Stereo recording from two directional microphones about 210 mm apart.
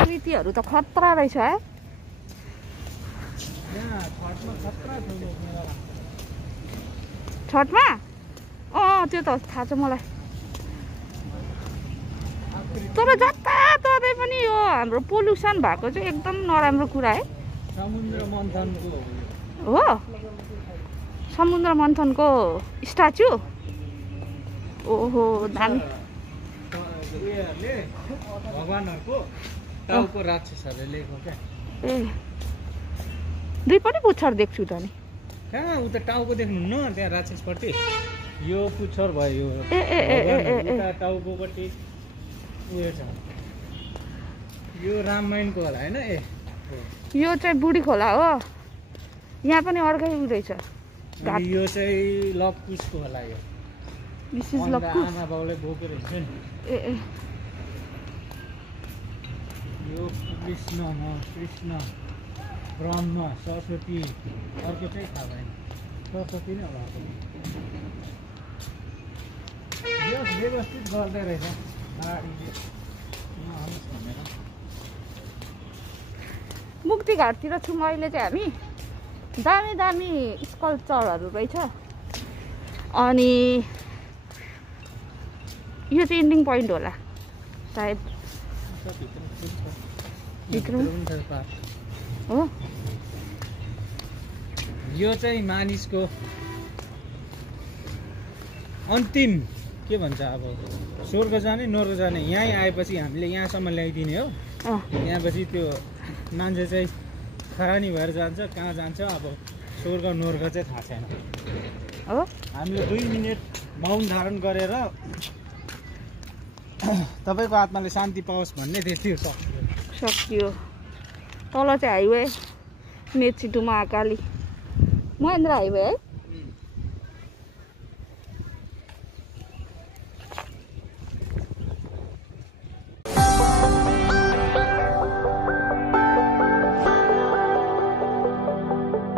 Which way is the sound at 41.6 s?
30° left (ahead or behind).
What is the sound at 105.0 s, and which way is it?
Speech, 55° left (ahead or behind).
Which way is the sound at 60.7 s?
25° left (ahead or behind).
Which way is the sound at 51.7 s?
50° left (ahead or behind).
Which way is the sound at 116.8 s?
25° left (ahead or behind).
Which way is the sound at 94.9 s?
55° left (ahead or behind).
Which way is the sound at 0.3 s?
50° right (ahead or behind).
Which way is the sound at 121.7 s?
10° left (ahead or behind).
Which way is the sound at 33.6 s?
5° left (ahead or behind).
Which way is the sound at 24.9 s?
Centre (ahead or behind).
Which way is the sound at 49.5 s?
5° left (ahead or behind).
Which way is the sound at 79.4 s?
10° right (ahead or behind).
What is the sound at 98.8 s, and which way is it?
Speech, 50° left (ahead or behind).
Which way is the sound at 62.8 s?
50° left (ahead or behind).